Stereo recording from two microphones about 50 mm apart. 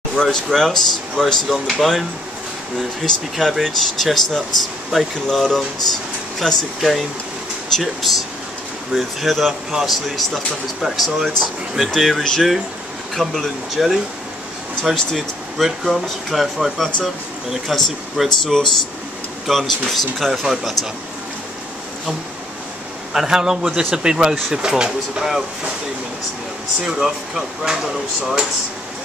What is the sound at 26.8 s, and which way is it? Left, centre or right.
Speech, centre.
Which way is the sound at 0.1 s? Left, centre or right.
Centre.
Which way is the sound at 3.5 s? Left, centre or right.
Centre.